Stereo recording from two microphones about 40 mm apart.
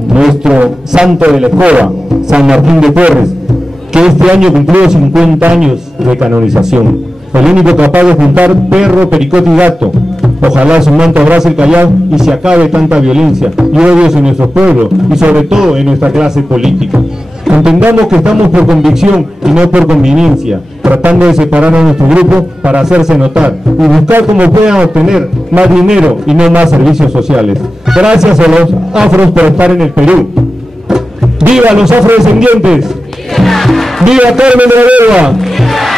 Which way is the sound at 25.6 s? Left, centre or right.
Centre.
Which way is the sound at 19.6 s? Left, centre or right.
Right.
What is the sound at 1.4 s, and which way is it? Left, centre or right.
A man's voice, right.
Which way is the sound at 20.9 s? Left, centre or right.
Right.